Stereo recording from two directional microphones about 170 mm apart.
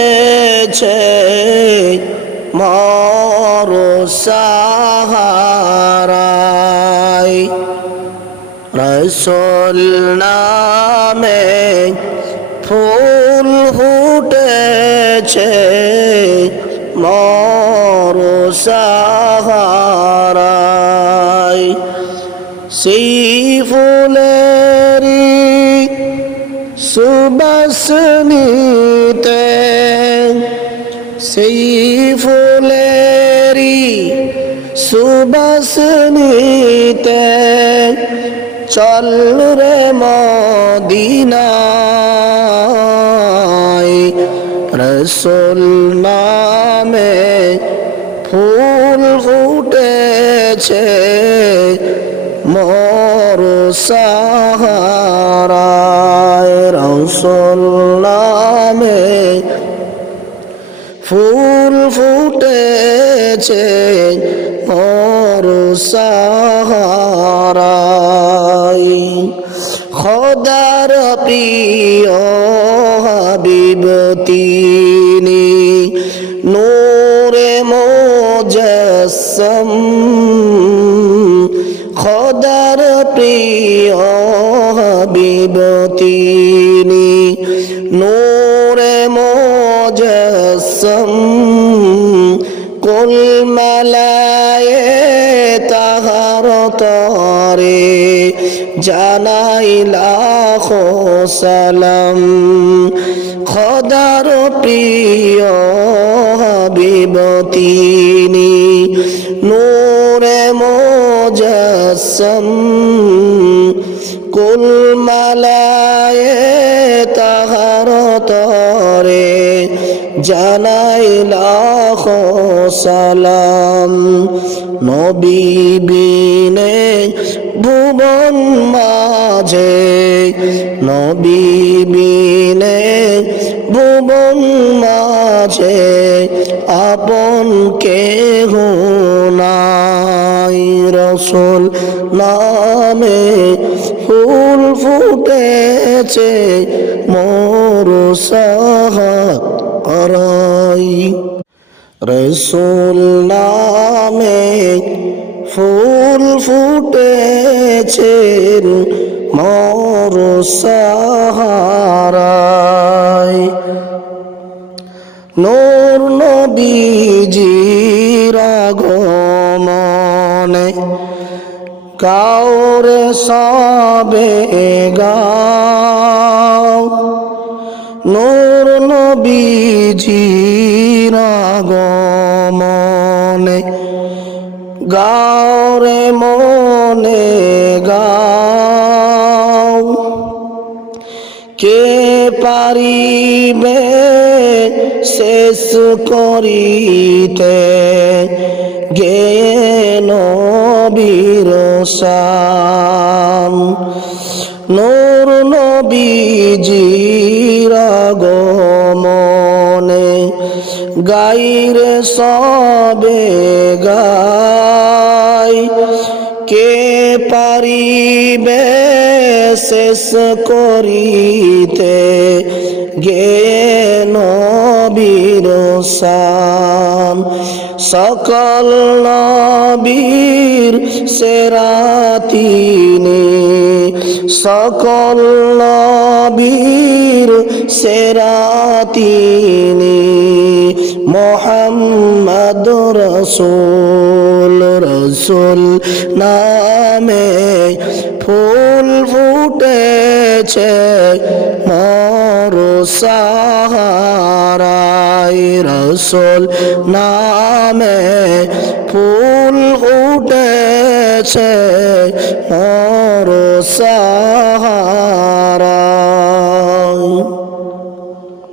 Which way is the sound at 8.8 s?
55° right (ahead or behind).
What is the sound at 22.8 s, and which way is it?
Mantra, 40° right (ahead or behind).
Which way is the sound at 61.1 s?
50° right (ahead or behind).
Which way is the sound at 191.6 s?
35° right (ahead or behind).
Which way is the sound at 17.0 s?
45° right (ahead or behind).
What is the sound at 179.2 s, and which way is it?
Music, 50° right (ahead or behind).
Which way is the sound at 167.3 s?
55° right (ahead or behind).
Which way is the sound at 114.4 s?
40° right (ahead or behind).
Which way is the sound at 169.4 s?
50° right (ahead or behind).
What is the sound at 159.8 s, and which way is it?
Music, 20° right (ahead or behind).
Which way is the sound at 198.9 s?
35° right (ahead or behind).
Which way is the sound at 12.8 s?
60° right (ahead or behind).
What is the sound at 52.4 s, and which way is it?
Mantra, 50° right (ahead or behind).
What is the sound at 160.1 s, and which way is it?
Music, 40° right (ahead or behind).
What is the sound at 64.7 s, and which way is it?
Mantra, 55° right (ahead or behind).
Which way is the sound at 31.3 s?
60° right (ahead or behind).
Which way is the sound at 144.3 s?
35° right (ahead or behind).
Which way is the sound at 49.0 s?
60° right (ahead or behind).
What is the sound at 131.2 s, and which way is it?
Mantra, 45° right (ahead or behind).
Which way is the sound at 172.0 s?
30° right (ahead or behind).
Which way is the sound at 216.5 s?
40° right (ahead or behind).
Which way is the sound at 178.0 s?
30° right (ahead or behind).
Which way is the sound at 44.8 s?
65° right (ahead or behind).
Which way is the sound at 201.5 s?
35° right (ahead or behind).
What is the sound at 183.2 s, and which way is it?
Mantra, 50° right (ahead or behind).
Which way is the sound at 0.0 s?
40° right (ahead or behind).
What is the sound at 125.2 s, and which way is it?
Music, 35° right (ahead or behind).